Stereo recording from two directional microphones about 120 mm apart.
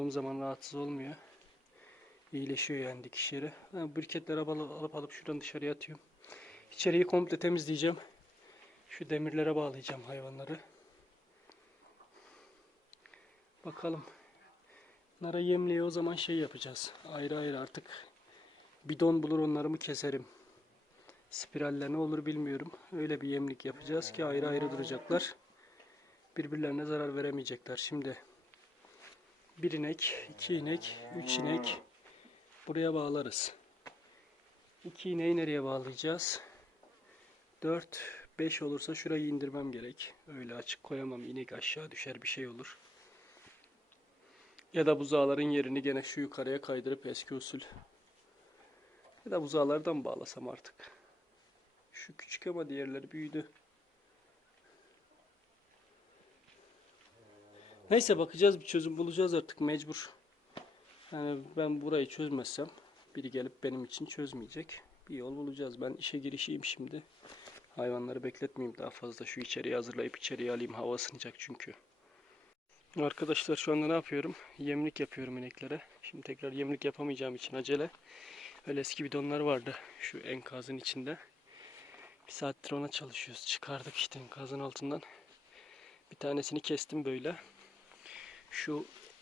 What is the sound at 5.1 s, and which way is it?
Speech, 5° left (ahead or behind).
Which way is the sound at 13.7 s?
10° left (ahead or behind).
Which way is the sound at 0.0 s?
Centre (ahead or behind).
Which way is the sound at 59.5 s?
30° left (ahead or behind).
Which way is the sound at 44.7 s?
Centre (ahead or behind).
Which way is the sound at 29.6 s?
20° left (ahead or behind).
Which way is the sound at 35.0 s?
Centre (ahead or behind).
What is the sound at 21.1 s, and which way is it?
Speech, 10° left (ahead or behind).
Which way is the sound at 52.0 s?
25° left (ahead or behind).